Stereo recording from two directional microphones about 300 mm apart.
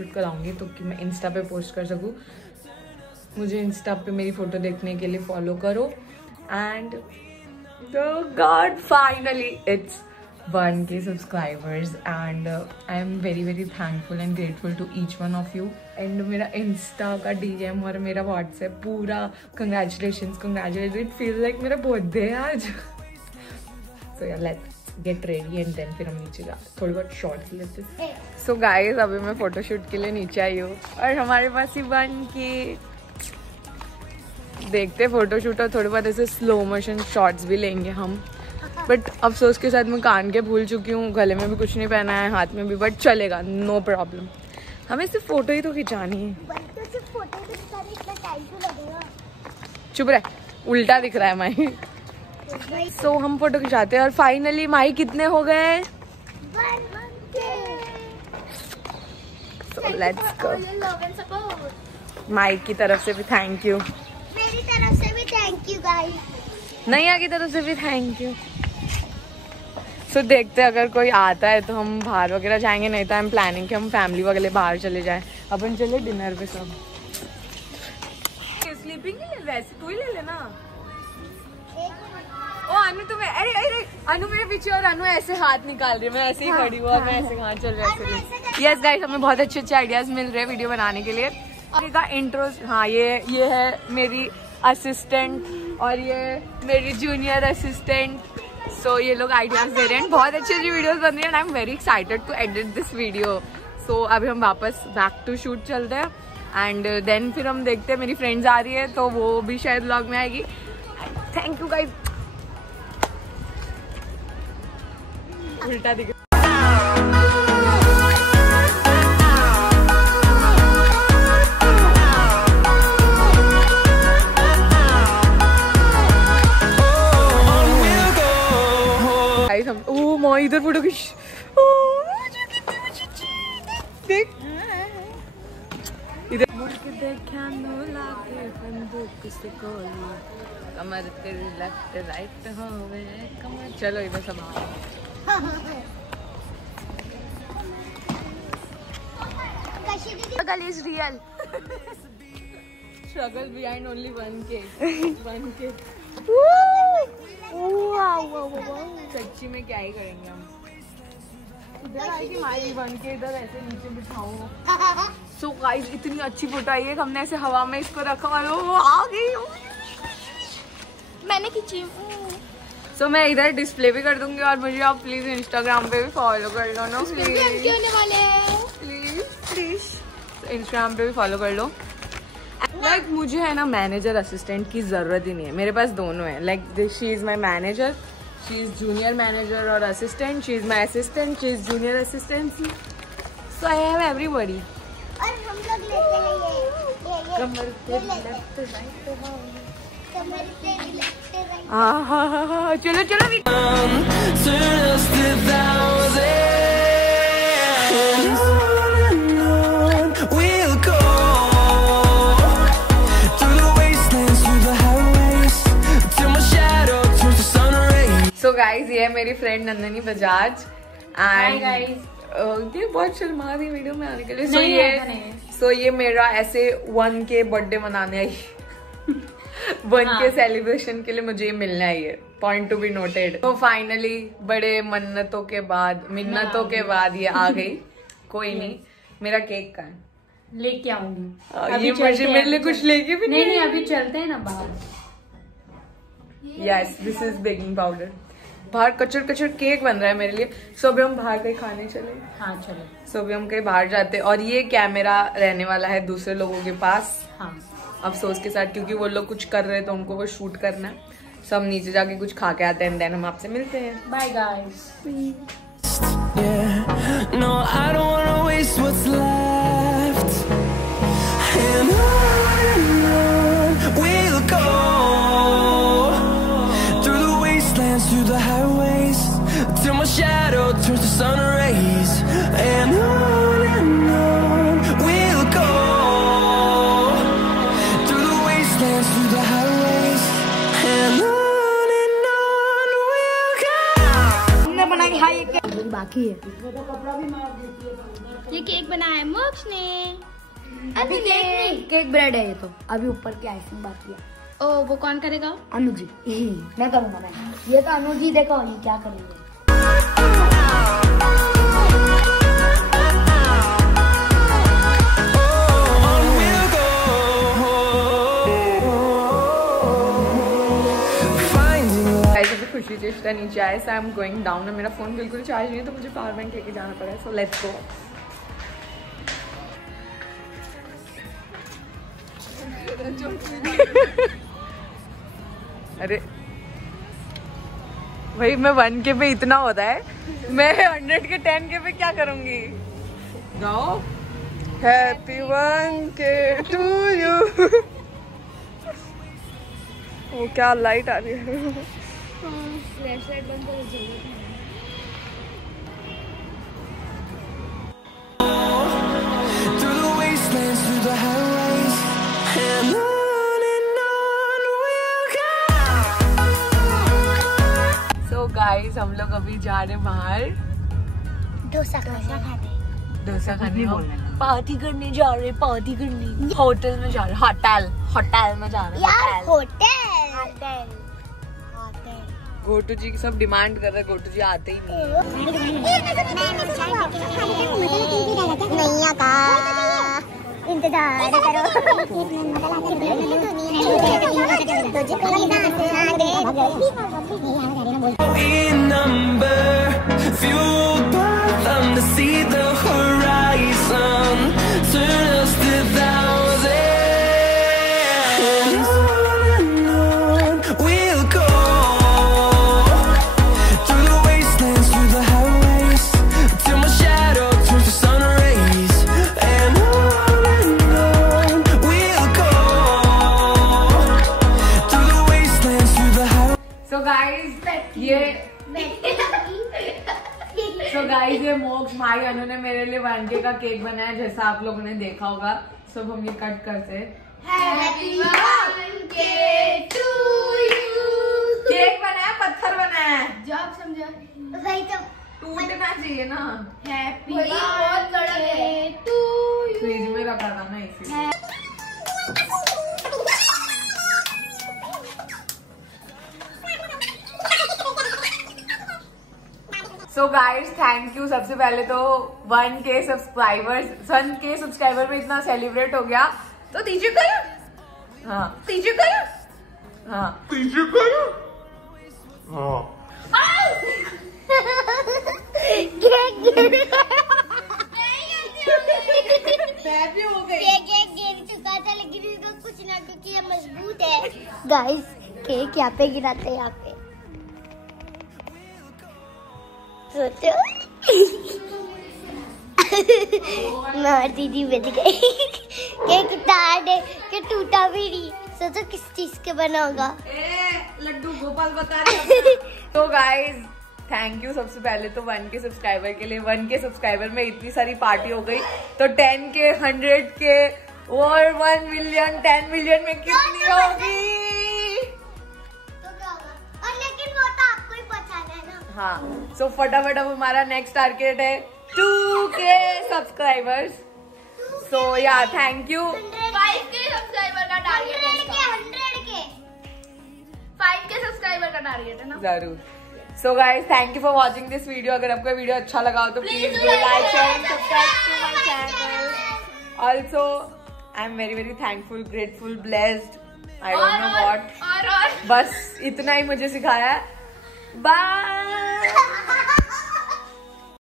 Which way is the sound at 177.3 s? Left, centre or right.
Centre.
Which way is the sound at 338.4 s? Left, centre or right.
Centre.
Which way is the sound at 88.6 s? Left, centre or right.
Centre.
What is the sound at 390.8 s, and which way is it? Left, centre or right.
Speech, centre.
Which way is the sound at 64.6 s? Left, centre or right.
Left.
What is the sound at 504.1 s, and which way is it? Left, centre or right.
A woman's voice, centre.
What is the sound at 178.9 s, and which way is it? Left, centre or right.
Music, centre.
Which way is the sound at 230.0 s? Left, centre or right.
Centre.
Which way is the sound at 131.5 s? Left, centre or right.
Centre.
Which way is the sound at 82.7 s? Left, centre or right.
Centre.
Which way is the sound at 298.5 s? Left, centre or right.
Centre.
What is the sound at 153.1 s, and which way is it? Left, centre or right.
Speech, centre.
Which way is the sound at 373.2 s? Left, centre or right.
Centre.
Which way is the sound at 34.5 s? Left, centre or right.
Centre.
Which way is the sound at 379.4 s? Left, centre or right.
Left.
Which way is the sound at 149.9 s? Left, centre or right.
Centre.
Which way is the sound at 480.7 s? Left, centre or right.
Centre.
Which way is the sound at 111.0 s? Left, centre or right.
Centre.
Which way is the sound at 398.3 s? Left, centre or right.
Centre.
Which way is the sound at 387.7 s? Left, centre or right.
Centre.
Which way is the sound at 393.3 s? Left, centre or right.
Left.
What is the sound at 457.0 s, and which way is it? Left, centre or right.
Squawk, centre.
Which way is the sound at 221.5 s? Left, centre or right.
Centre.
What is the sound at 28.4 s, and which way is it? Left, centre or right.
Speech, centre.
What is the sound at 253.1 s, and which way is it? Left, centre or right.
A woman's voice, centre.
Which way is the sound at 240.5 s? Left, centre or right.
Centre.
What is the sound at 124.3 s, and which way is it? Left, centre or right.
Music, centre.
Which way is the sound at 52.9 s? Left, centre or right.
Centre.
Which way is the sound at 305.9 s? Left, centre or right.
Centre.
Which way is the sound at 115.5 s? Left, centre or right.
Left.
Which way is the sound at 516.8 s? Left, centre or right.
Centre.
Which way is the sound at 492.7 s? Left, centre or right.
Centre.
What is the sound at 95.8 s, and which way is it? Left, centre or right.
A woman's voice, centre.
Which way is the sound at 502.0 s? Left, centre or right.
Centre.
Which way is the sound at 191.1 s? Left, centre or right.
Centre.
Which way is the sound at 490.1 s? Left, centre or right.
Centre.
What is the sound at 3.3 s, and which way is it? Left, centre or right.
A woman's voice, centre.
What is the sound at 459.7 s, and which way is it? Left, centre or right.
A woman's voice, centre.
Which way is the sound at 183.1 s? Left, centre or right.
Centre.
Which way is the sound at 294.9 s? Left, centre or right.
Centre.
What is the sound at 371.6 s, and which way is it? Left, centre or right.
Speech, left.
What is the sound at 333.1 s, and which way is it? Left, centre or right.
Speech, centre.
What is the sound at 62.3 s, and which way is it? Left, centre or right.
A woman's voice, centre.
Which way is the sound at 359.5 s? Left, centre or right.
Centre.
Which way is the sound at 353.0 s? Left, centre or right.
Right.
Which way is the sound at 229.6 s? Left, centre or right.
Centre.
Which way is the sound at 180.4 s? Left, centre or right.
Centre.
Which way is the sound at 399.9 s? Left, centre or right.
Centre.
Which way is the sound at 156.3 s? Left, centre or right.
Centre.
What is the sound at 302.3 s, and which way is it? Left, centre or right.
A woman's voice, centre.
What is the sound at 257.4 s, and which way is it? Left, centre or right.
A woman's voice, centre.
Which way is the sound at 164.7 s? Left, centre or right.
Right.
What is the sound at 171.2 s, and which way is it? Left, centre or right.
A woman's voice, centre.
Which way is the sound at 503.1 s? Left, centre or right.
Centre.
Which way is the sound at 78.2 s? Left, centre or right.
Centre.